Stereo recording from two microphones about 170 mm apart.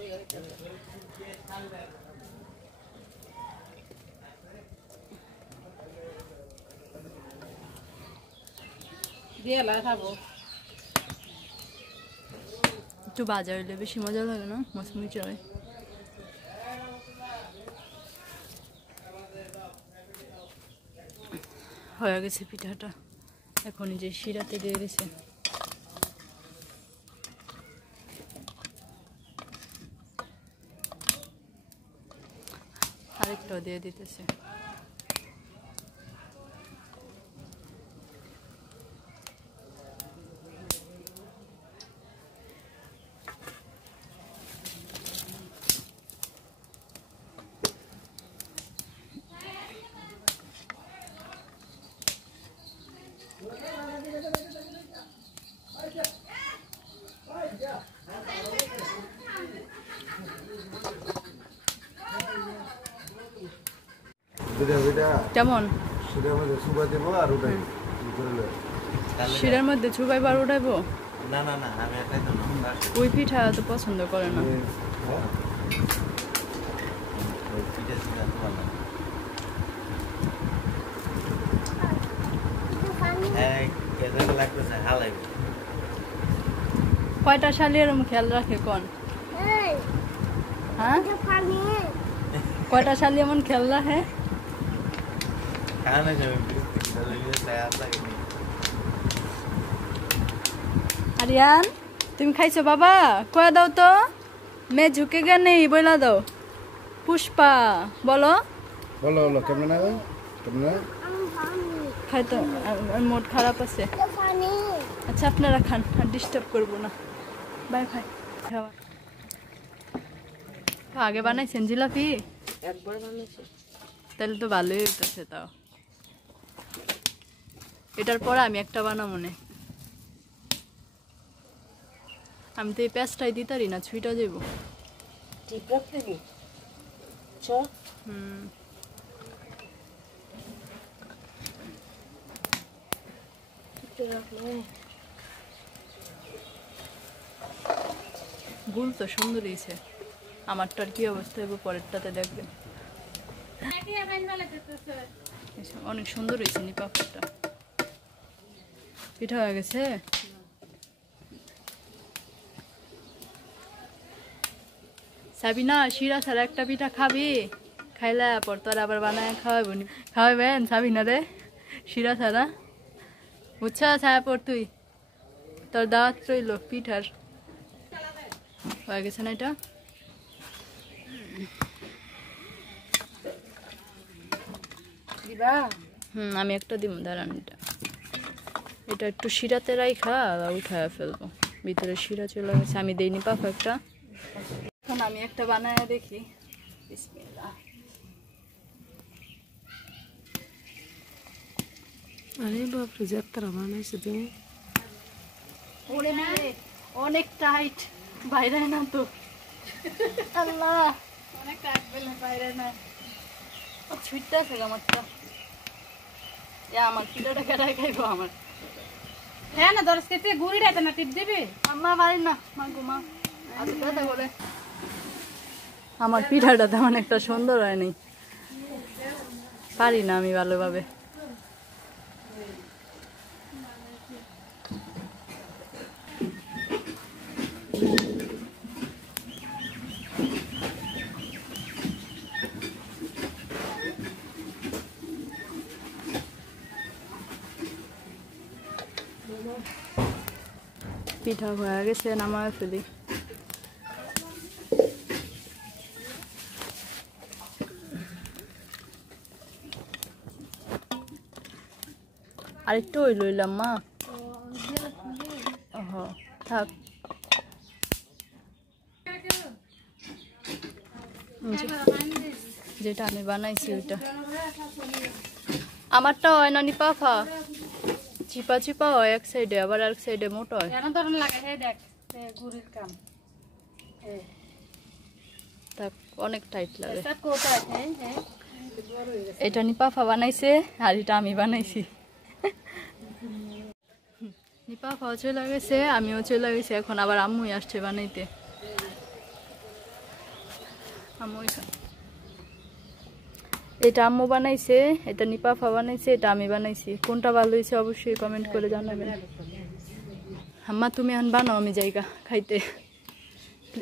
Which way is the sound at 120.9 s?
5° right (ahead or behind).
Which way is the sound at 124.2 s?
Centre (ahead or behind).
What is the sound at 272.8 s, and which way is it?
Speech, centre (ahead or behind).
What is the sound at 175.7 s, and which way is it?
Speech, centre (ahead or behind).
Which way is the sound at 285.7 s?
5° right (ahead or behind).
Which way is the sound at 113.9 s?
25° left (ahead or behind).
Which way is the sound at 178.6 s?
Centre (ahead or behind).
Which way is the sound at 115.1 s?
Centre (ahead or behind).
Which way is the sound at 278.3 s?
5° right (ahead or behind).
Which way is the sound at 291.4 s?
5° right (ahead or behind).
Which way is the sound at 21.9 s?
Centre (ahead or behind).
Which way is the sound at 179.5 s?
Centre (ahead or behind).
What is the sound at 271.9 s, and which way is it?
A child's voice, 80° right.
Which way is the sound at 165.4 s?
Centre (ahead or behind).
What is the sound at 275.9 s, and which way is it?
Speech, centre (ahead or behind).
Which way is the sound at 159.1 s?
5° right (ahead or behind).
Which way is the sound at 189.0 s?
Centre (ahead or behind).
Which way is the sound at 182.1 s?
10° left (ahead or behind).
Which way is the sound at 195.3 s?
55° right (ahead or behind).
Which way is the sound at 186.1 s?
5° left (ahead or behind).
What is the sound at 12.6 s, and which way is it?
Speech, 5° left (ahead or behind).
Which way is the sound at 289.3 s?
5° right (ahead or behind).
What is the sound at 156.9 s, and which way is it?
Music, 5° left (ahead or behind).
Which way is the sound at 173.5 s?
Centre (ahead or behind).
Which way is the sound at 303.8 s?
10° right (ahead or behind).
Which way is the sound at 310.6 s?
5° right (ahead or behind).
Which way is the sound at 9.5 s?
45° right (ahead or behind).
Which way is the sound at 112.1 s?
Centre (ahead or behind).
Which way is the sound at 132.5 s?
Centre (ahead or behind).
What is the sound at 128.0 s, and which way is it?
Speech, centre (ahead or behind).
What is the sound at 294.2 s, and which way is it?
Speech, centre (ahead or behind).